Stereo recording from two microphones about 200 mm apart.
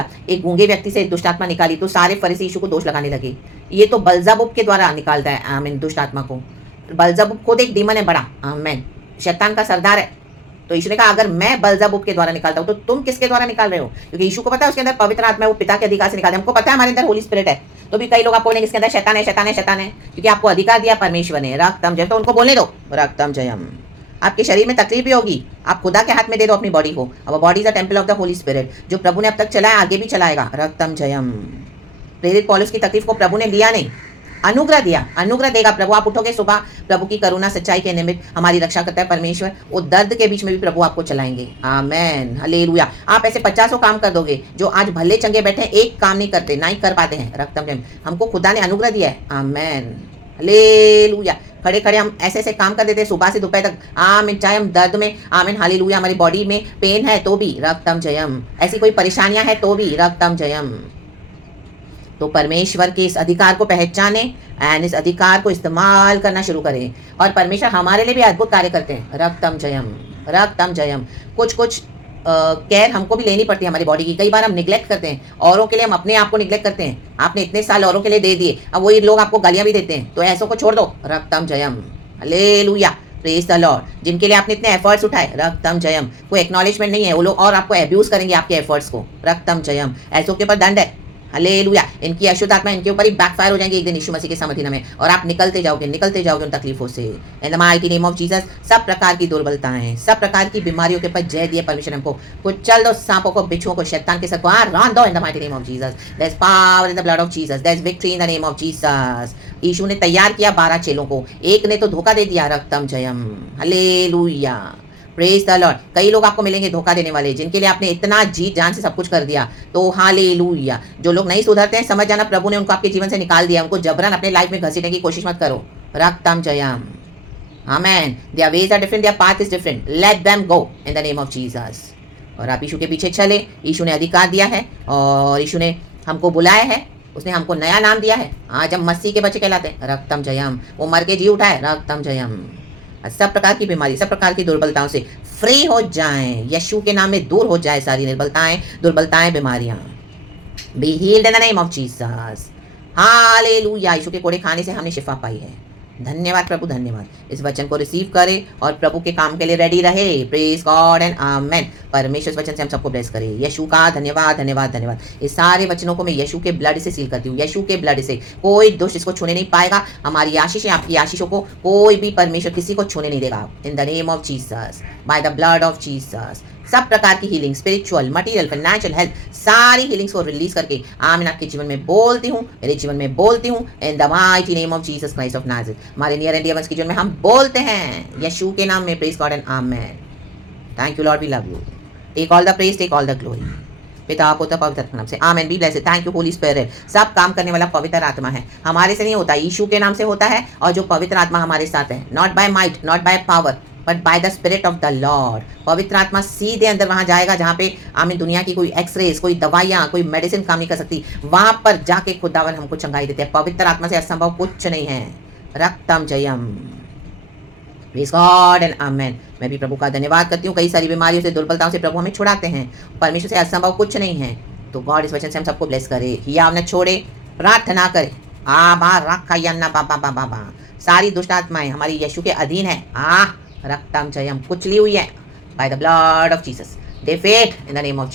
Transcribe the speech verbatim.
एक गूंगे व्यक्ति से दुष्ट आत्मा निकाली तो सारे फरीसी यीशु को दोष लगाने लगे, ये तो बलजबूब के द्वारा निकालता है आमीन दुष्ट आत्मा को। बलजबूब खुद एक डीमन है बड़ा, आमीन, शैतान का सरदार है। तो यीशु ने कहा अगर मैं बलजबूब के द्वारा निकालता हूँ तो तुम किसके द्वारा निकाल रहे हो? क्योंकि यीशु को पता है उसके अंदर पवित्र आत्मा है, वो पिता के अधिकार से निकालते हैं। हमको पता है हमारे अंदर होली स्पिरिट है, तो भी कई लोग आपको बोलेंगे इसके अंदर शैतान है शैतान है शैतान है, क्योंकि आपको अधिकार दिया परमेश्वर ने। रक्तम जयम, तो उनको बोलने दो रक्तम जयम। आपके शरीर में तकलीफ भी होगी, आप खुदा के हाथ में दे दो अपनी बॉडी को। अब body is a temple of the Holi spirit, जो प्रभु ने अब तक चलाया आगे भी चलाएगा। रक्तम जयम। प्रेरित पौलुस की तकलीफ को प्रभु ने लिया नहीं, अनुग्रह दिया, अनुग्रह देगा प्रभु। आप उठोगे सुबह, प्रभु की करुणा सच्चाई के निमित्त हमारी रक्षा करता है परमेश्वर, वो दर्द के बीच में भी प्रभु आपको चलाएंगे। आमेन, हालेलुया। आप ऐसे पचासों काम कर दोगे जो आज भले चंगे बैठे एक काम नहीं करते, ना ही कर पाते हैं। रक्तम जयम, हमको खुदा ने अनुग्रह दिया है। आमेन, हालेलुया। खड़े खड़े हम ऐसे ऐसे काम कर देते सुबह से दोपहर तक। आमीन, चाहे हम दर्द में, आमीन, हालेलुया, हमारी बॉडी में पेन है तो भी रक्तम जयम, ऐसी कोई परेशानियां है तो भी रक्तम जयम। तो परमेश्वर के इस अधिकार को पहचाने एंड इस अधिकार को इस्तेमाल करना शुरू करें, और परमेश्वर हमारे लिए भी अद्भुत कार्य करते हैं। रक्तम जयम, रक्तम जयम। कुछ कुछ केयर हमको भी लेनी पड़ती है हमारी बॉडी की। कई बार हम निगलेक्ट करते हैं, औरों के लिए हम अपने आप को निगलेक्ट करते हैं। आपने इतने साल औरों के लिए दे दिए, अब वही लोग आपको गालियां भी देते हैं, तो ऐसों को छोड़ दो। रक्तम Jayam, hallelujah, praise the Lord. जिनके लिए आपने इतने एफर्ट्स उठाए, रक्तम जयम। कोई एक्नॉलेजमेंट नहीं है, वो लोग और आपको एब्यूज करेंगे आपके एफर्ट्स को। रक्तम जयम। ऐसों के ऊपर दंड है, हालेलुया। इनकी अशुद्ध आत्मा इनके ऊपर ही बैकफायर हो जाएंगे एक दिन यीशु मसीह के समधिना में, और आप निकलते जाओगे निकलते जाओगे उन तकलीफों से। In the mighty name of Jesus, सब प्रकार की दुर्बलताएं, सब प्रकार की बीमारियों के ऊपर जय दिए परमेश्वर हमको। कुचल दो सांपों को, बिच्छुओं को, शैतान के साथ रन दो in the mighty name of Jesus. There is power in the blood of Jesus, there is victory in the name of Jesus. यीशु ने तैयार किया बारह चेलों को, एक ने तो धोखा दे दिया। रक्तम Jayam, hallelujah, praise the Lord. कई लोग आपको मिलेंगे धोखा देने वाले, जिनके लिए आपने इतना जी जान से सब कुछ कर दिया। तो हालेलुया, जो लोग नहीं सुधरते हैं, समझ जाना प्रभु ने उनको आपके जीवन से निकाल दिया। उनको जबरन अपने लाइफ में घसीटने की कोशिश मत करो। रक्तम जयम, आमेन। There ways are different, there path is different, let them go in the name of Jesus. और आप यीशु के पीछे चले। यीशु ने अधिकार दिया है और यीशु ने हमको बुलाया है, उसने हमको नया नाम दिया है। आज हम मसीह के बच्चे कहलाते हैं। रक्तम जयम। वो मर के जी उठा है। रक्तम जयम। सब प्रकार की बीमारी, सब प्रकार की दुर्बलताओं से फ्री हो जाएं, यीशु के नाम में दूर हो जाए सारी निर्बलताएं, दुर्बलताएं, बीमारियां। Be healed in the name of Jesus, hallelujah. यीशु के कोड़े खाने से हमने शिफा पाई है। धन्यवाद प्रभु, धन्यवाद। इस वचन को रिसीव करें और प्रभु के काम के लिए रेडी रहे। प्रेज गॉड एंड आमेन। परमेश्वर इस वचन से हम सबको ब्लेस करे। यीशु का धन्यवाद, धन्यवाद, धन्यवाद। इस सारे वचनों को मैं यीशु के ब्लड से सील करती हूँ। यीशु के ब्लड से कोई दुष्ट इसको छूने नहीं पाएगा। हमारी आशीष है, आपकी आशीषों को कोई भी परमेश्वर किसी को छूने नहीं देगा। In the name of Jesus, by the blood of Jesus. सब प्रकार की healing, spiritual, material, financial, health, सारी हीलिंग्स को रिलीज करके आमीन आपके जीवन में बोलती हूँ, मेरे जीवन में बोलती हूँ। In the mighty name of Jesus Christ of Nazareth. हमारे नियर एंड डियर वंस के जीवन में हम बोलते हैं यीशु के नाम में। Praise God and amen. Thank you Lord, we love you. Take all the praise, take all the glory. पिता पुत्र पवित्र नाम से आमेन। Be blessed. Thank you Holi spirit. सब काम करने वाला पवित्र आत्मा है, हमारे से नहीं होता, यीशु के नाम से होता है। और जो पवित्र आत्मा हमारे साथ है, not bye might, not by power, but by the spirit of the Lord. पवित्र आत्मा सीधे अंदर वहां जाएगा जहां पे आमीन दुनिया की कोई एक्सरेज, कोई दवाइयां, कोई मेडिसिन काम नहीं कर सकती। वहां पर जाके खुदावन हमको चंगाई देते हैं। पवित्र आत्मा से असंभव कुछ नहीं है। रक्तम जयम। प्रेज गॉड एंड आमेन। मैं भी प्रभु का धन्यवाद करती हूँ। कई सारी बीमारियों से, दुर्बलताओं से प्रभु हमें छुड़ाते हैं। परमेश्वर से असंभव कुछ नहीं है। तो गॉड इस वचन से हम सबको ब्लेस करे। याव न छोड़े, प्रार्थना करे। आबा रखा यन्ना बाबा बाबा बा। सारी दुष्ट आत्माएं हमारी यीशु के अधीन है। आ रक्तम जयम, कुचली हुई है by the blood of Jesus. Defeat in the name of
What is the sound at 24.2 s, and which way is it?
Speech, 15° right (ahead or behind).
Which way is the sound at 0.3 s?
15° right (ahead or behind).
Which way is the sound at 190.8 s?
15° right (ahead or behind).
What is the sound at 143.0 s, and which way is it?
Speech, 20° right (ahead or behind).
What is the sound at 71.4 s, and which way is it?
Speech, 15° right (ahead or behind).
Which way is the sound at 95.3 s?
20° right (ahead or behind).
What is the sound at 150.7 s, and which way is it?
Speech, 20° right (ahead or behind).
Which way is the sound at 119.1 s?
20° right (ahead or behind).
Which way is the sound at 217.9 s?
15° right (ahead or behind).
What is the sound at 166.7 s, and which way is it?
A woman's voice, 15° right (ahead or behind).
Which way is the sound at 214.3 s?
15° right (ahead or behind).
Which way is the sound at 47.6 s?
15° right (ahead or behind).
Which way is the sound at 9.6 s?
15° right (ahead or behind).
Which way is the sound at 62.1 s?
20° right (ahead or behind).